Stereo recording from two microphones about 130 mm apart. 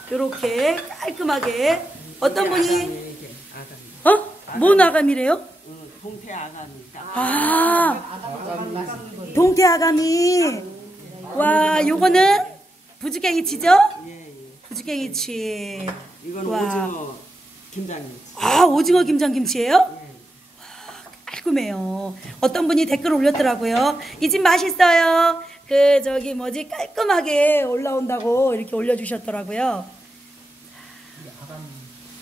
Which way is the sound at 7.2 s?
10° left (ahead or behind).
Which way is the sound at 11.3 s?
10° left (ahead or behind).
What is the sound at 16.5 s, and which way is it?
Speech, 5° left (ahead or behind).